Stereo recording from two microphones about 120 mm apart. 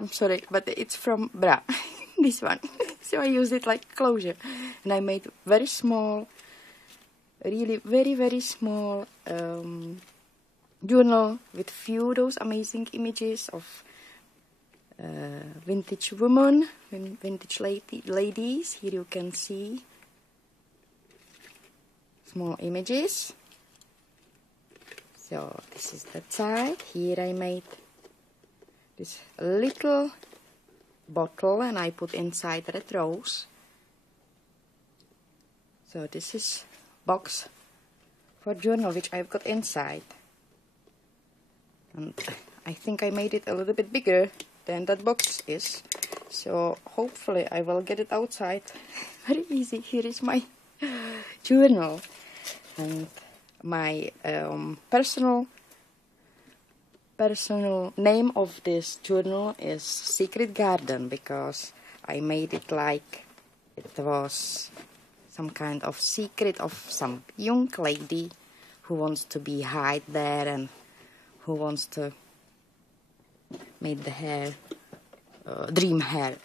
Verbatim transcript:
I'm sorry, but it's from Bra. This one. So I use it like closure. And I made very small, really very, very small um, journal with few those amazing images of uh, vintage women, vintage lady, ladies. Here you can see small images. So this is that side. Here I made this little bottle and I put inside red rose. So this is box for journal which I've got inside. And I think I made it a little bit bigger than that box is. So hopefully I will get it outside. Very easy. Here is my journal. And my um, personal personal name of this journal is Secret Garden, because I made it like it was some kind of secret of some young lady who wants to be hide there and who wants to make the hair uh, dream hair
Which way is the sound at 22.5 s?
25° left (ahead or behind).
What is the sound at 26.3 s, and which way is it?
Speech, 20° left (ahead or behind).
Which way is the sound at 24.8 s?
Centre (ahead or behind).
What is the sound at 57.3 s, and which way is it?
Speech, 20° left (ahead or behind).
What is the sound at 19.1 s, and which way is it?
Speech, 20° left (ahead or behind).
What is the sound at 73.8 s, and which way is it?
Speech, 35° left (ahead or behind).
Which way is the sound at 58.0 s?
30° left (ahead or behind).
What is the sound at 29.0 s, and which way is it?
Speech, 25° left (ahead or behind).